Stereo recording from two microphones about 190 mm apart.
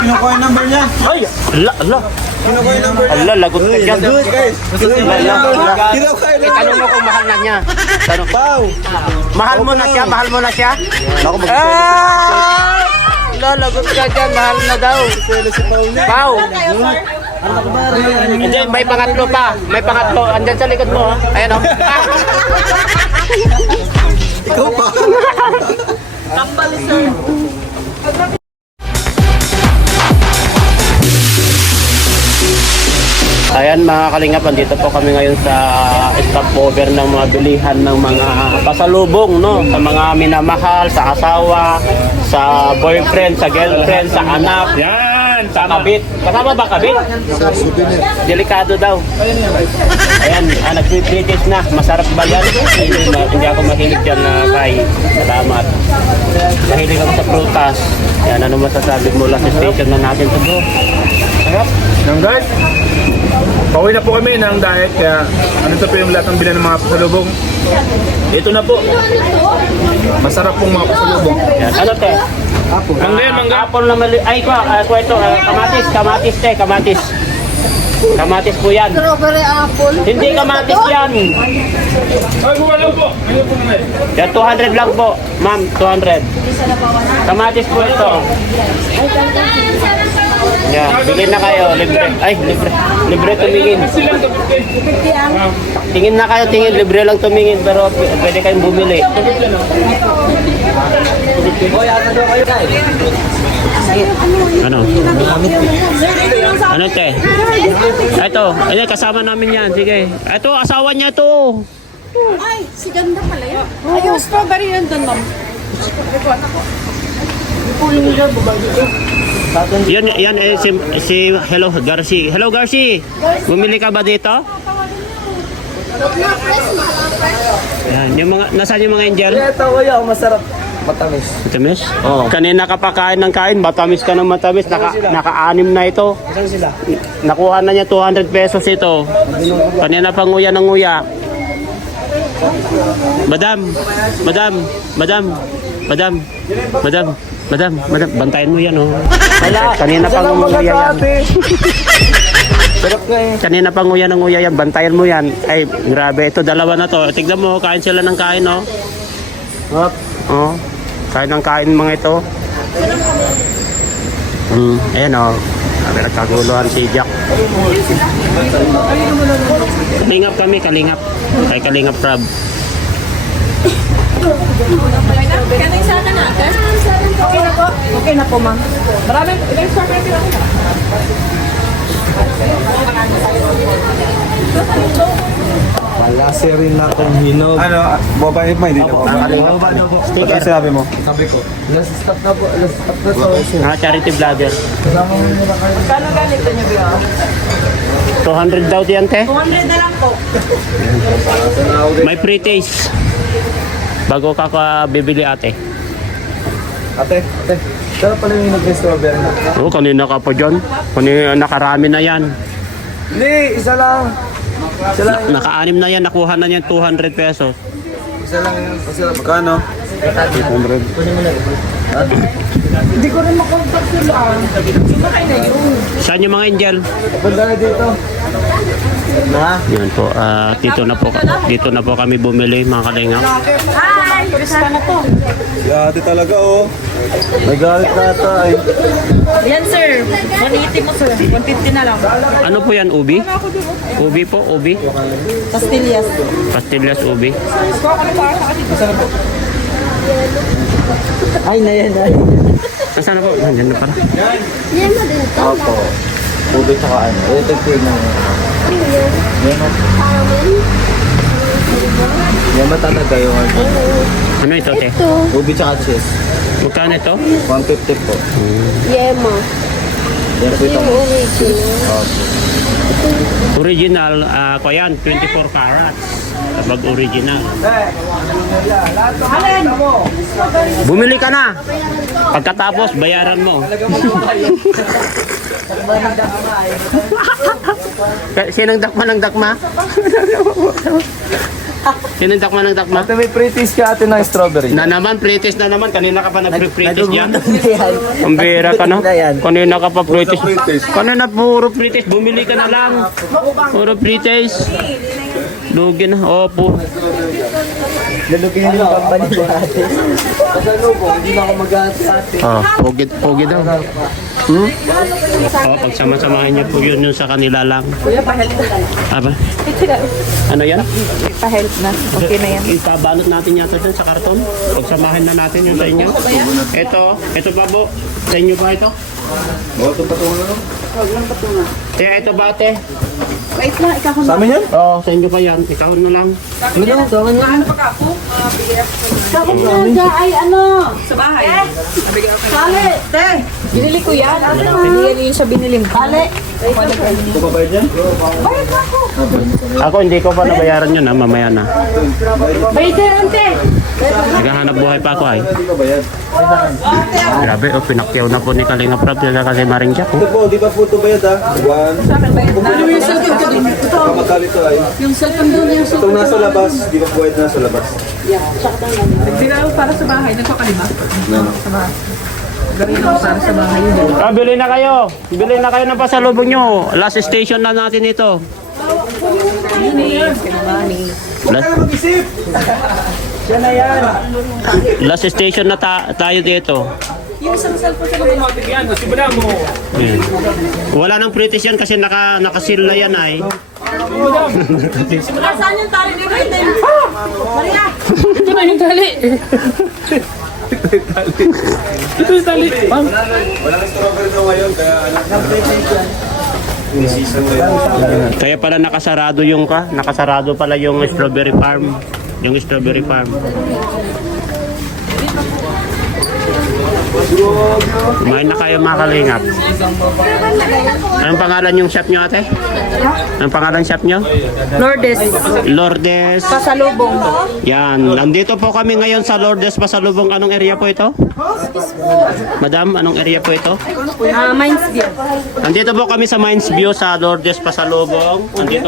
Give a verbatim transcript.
Kinukuha yung number niya. Ay, ala, ala. Kinukuha yung number niya. Ala, lagot ka dyan. Good, guys. Kinukuha yung number niya. Tanong mo kung mahal na niya. Tanong. Pau. Mahal mo na siya, mahal mo na siya. Ako mag- Ah! Ala, lagot ka dyan, mahal na daw. Pau. Andiyan, may pangatlo pa. May pangatlo. Andiyan sa likod mo. Ayan o. Ikaw pa. Tambal, sir. Ayan mga kalingap, andito po kami ngayon sa stopover ng mga bilihan ng mga pasalubong, no? Sa mga minamahal, sa asawa, sa boyfriend, sa girlfriend, sa anak. Yan! Sa kabit. Kasama ba kabit? Sa souvenir. Delikado daw. Ayan, ah, nag-British na. Masarap ba yan? Ay, hindi ako mahilig dyan na kay. Salamat. Mahilig ako sa prutas. Yan, ano masasabi mo last station na natin ito, bro? Sarap. Yan guys. Pauwi na po kami ng diet, kaya ano ito po yung lahat ng bilan ng mga pasalubong. Ito na po. Masarap pong mga pasalubong. Yan. Ano te? Apple. Mangga yan, mangga. Apple na mali. Ay ko, uh, ko ito. Uh, kamatis, kamatis te, kamatis. Kamatis po yan. Strawberry apple. Hindi kamatis yan. Ay, buka lang po. Ano po naman? Yan, two hundred lang po. Ma'am, two hundred. Kamatis po ito. Yan, bigyan na kayo. Libre. Ay, libre. Libre tumingin. Tingin na kayo, tingin. Libre lang tumingin. Pero pwede kayong bumili. Ano? Ano te? Ito, ayun kasama namin yan. Sige. Ito, asawa niya to. Ay, si ganda pala yan. Ay, yung strawberry yan doon, ma'am. Yan, yan eh, si, si Hello Garci. Hello Garci. Bumili ka ba dito? Yan, yung mga, nasaan yung mga angel? Ito, kuya, masarap. Matamis. Matamis? Oo. Kanina ka pa kain ng kain, matamis ka ng matamis. Naka, naka-anim na ito. Saan sila? Nakuha na niya two hundred pesos ito. Kanina pa nguya ng nguya. Madam, madam, madam, madam, madam, madam, madam, bantayan mo yan, oh. Kanina pa nguya yan. Kanina pa nguya ng nguya yan, bantayan mo yan. Ay, grabe, ito dalawa na to. Tignan mo, kain sila ng kain, oh. Hop. Oh, kain ng kain mga ito. Hmm, ayan o. Oh. Nagkaguluhan si Jack. Kalingap kami, kalingap. Kay Kalingap Crab. Kaya sana natin? Okay na po? Okay na po, ma'am. Maraming, ilang strawberry sila ko. Malasi rin na itong hinog. Ano, babae pa, hindi na po. Sticker. Ano sinabi mo? Sabi ko. Last stop na po, last stop na to. Ah, charity vlogger. Magkano ganito niyo ba? two hundred daw diyan, te? two hundred na lang po. May pre-taste. Bago ka ka bibili, ate. Ate, ate. Pero pala yung nag-strawberry na. Oo, kanina ka pa dyan. Kanina nakarami na yan. Hindi, isa lang. Na, naka-anim na yan, nakuha na yan two hundred pesos. Isa lang yan, kasi lang magkano? eight hundred. Hindi ko rin makontak sila. Saan yung mga angel? Banda na dito. Yun po, uh, dito na po dito na po kami bumili mga kalingap. Hi! Turista na to. Si ate talaga oh. Nagalit na ata eh. Yan sir, one eighty mo sir, one fifty na lang. Ano po yan, ubi? Ubi po, ubi? Pastillas. Pastillas ubi. Ay, na yan ay. Nasaan na po? Nandiyan na para. Yan na din ito. Opo. Ubi tsaka ano. Ito po yung yan o. Yan ba talaga yung ano? Ano ito, te? Ubi tsaka cheese. Magkano ito? one fifty po. Yema. Yan po yung original. Original, uh, ko yan, twenty-four carats. Sabag original. Bumili ka na. Pagkatapos, bayaran mo. Sinang dakma ng dakma? Sinang dakma ng dakma? Ate, may pre-taste ka ate ng strawberry. Na naman, pre-taste na naman. Kanina ka pa nag-pre-taste yan. Ang bira ka no? Kanina ka pa pre-taste. Kanina puro pre-taste. Bumili ka na lang. Puro pre-taste. Lugi na. Opo. Lalugin yung pampani ko ate. Kasi ano po, hindi na ako mag-ate ate. Ah, pogi, pogi daw. Hmm? Oh, pagsama-samahin niyo po yun yung sa kanila lang. Kuya, pa-health na. Aba? Ano yan? Pa-health na. Okay na yan. Ipabalot natin yata dun sa karton. Pagsamahin na natin yung sa inyo. Ito, ito pa po. Sa inyo ba ito? Oo, ito patungan na. Huwag lang patungan. Eh, ito ba ate? Wait lang, ikaw na. Sa amin yan? Oo, sa inyo pa yan. Ikaw na lang. Ano lang, sa amin lang. Ano pa ka po? Ikaw na ay ano? Sa bahay. Kale, te. Binili ko yan. Binili siya binili. Kale. Ito ba bayad yan? Bayad ako. Ako hindi ko pa nabayaran yun ha, mamaya na. Bayad yan, te. Naghahanap buhay pa ako ay. Grabe, oh, pinakyaw na po ni Kalinga Prab kasi Maring Jack. Ito po, di ba po ito bayad ha? One. Ano yung cellphone ko din? Kamakali ito ay. Yung cellphone doon, yung cellphone. Itong nasa labas, di ba bayad na sa labas? Yeah, sakto lang. Nagdila para sa bahay, nagpakalima. Sa bahay. Gawin ako para sa bahay yun. Ah, bili na kayo. Bili na kayo ng pasalubong nyo. Last station na natin ito. Last Yan na yan. Last station na ta tayo dito. Yung isang cellphone sa automatic yan. Sibra mo. Yeah. Wala nang pre-taste yan kasi naka, nakasil na yan ay. Saan yung tali dito? Maria! Ito na yung tali. Ito yung tali. Walang strawberry daw ngayon kaya anak. Kaya pala nakasarado yung ka. Nakasarado pala yung strawberry farm. Yung strawberry farm. Kumain na kayo mga kalingap. Anong pangalan yung shop nyo ate? Anong pangalan shop nyo? Lourdes. Lourdes Pasalubong. Yan. Nandito po kami ngayon sa Lourdes Pasalubong. Anong area po ito? Madam, anong area po ito? Uh, Mines View. Nandito po kami sa Mines View sa Lourdes Pasalubong. Nandito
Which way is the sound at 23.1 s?
Centre (ahead or behind).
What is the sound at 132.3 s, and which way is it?
Speech, 25° left (ahead or behind).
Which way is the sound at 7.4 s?
Centre (ahead or behind).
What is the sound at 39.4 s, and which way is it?
Speech, centre (ahead or behind).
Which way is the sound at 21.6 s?
40° left (ahead or behind).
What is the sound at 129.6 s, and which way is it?
A man's voice, 5° left (ahead or behind).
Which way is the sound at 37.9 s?
15° right (ahead or behind).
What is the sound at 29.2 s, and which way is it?
Music, centre (ahead or behind).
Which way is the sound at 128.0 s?
50° left (ahead or behind).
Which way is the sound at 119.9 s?
40° left (ahead or behind).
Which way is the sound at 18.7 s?
5° left (ahead or behind).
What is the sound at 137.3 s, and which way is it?
A man's voice, centre (ahead or behind).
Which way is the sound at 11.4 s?
10° left (ahead or behind).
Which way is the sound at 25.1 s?
5° right (ahead or behind).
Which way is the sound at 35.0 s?
10° right (ahead or behind).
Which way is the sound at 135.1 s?
10° left (ahead or behind).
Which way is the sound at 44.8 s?
45° right (ahead or behind).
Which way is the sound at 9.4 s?
10° left (ahead or behind).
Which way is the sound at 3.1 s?
10° left (ahead or behind).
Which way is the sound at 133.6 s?
Centre (ahead or behind).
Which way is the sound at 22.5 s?
Centre (ahead or behind).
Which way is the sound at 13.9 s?
Centre (ahead or behind).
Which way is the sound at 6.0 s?
50° right (ahead or behind).